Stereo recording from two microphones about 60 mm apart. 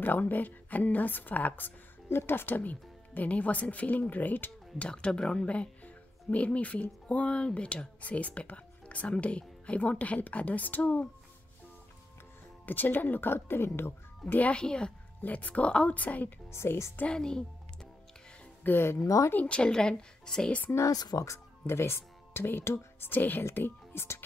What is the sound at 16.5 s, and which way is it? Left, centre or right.
Speech, left.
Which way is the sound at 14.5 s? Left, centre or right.
Centre.